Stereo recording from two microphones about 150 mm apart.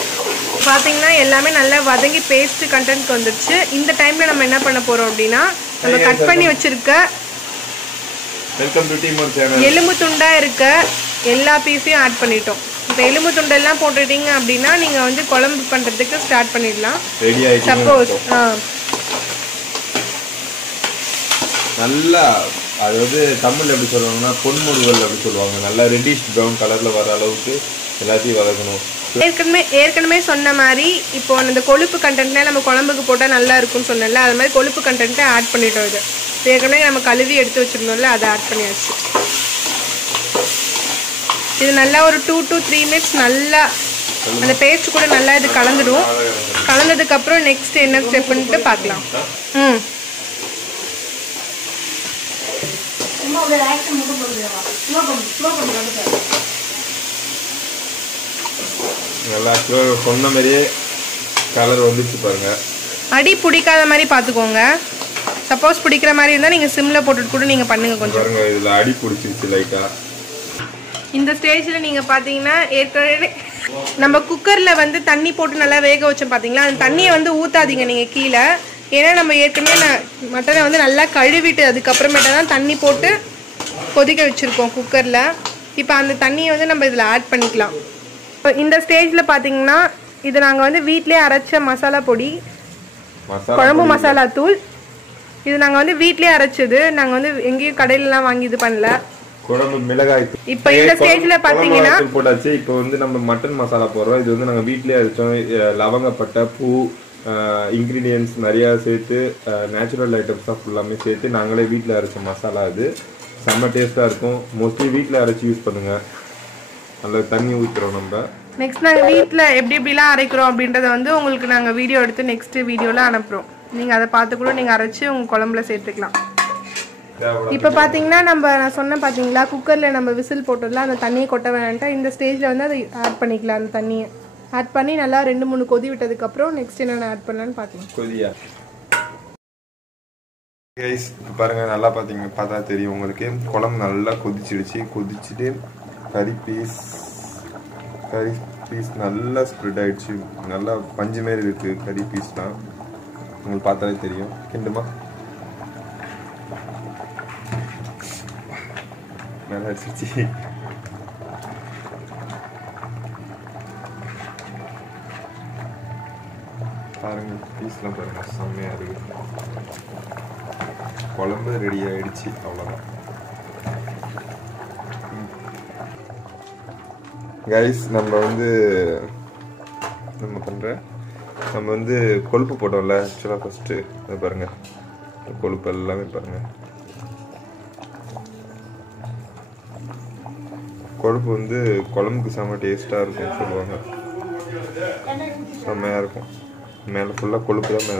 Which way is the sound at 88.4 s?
15° right (ahead or behind).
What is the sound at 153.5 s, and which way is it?
A man's voice, 10° left (ahead or behind).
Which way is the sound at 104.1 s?
40° left (ahead or behind).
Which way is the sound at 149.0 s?
15° left (ahead or behind).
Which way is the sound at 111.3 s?
35° left (ahead or behind).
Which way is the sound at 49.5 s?
Centre (ahead or behind).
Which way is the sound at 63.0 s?
Centre (ahead or behind).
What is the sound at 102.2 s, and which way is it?
Speech, 40° left (ahead or behind).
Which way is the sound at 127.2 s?
15° right (ahead or behind).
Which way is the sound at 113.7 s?
35° left (ahead or behind).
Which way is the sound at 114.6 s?
45° left (ahead or behind).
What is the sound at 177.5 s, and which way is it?
Speech, 25° left (ahead or behind).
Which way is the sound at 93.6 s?
15° right (ahead or behind).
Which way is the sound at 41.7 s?
Centre (ahead or behind).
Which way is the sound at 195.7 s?
10° left (ahead or behind).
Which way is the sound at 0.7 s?
10° right (ahead or behind).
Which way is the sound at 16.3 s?
Centre (ahead or behind).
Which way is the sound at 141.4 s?
5° left (ahead or behind).